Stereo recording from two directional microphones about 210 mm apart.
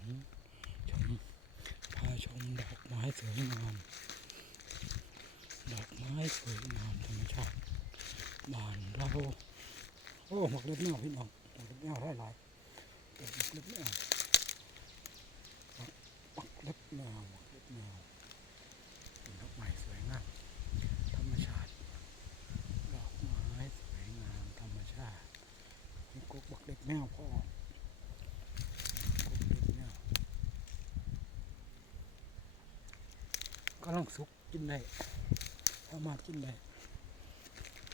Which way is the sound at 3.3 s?
55° left (ahead or behind).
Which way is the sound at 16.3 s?
15° right (ahead or behind).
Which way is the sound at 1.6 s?
15° right (ahead or behind).